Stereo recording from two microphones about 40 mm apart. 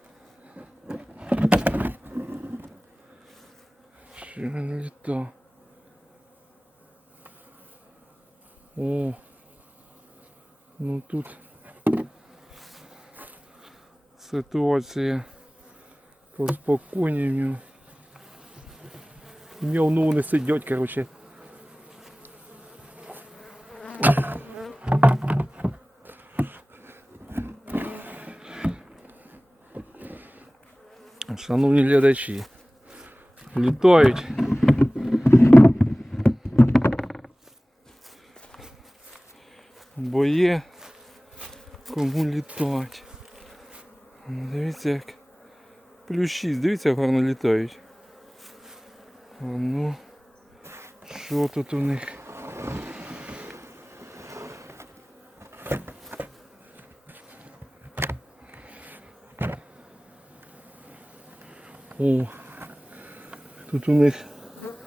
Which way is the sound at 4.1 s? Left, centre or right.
Right.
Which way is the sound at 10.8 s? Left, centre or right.
Right.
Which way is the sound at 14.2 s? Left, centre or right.
Centre.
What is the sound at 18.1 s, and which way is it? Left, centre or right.
Insect, centre.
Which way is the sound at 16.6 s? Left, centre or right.
Right.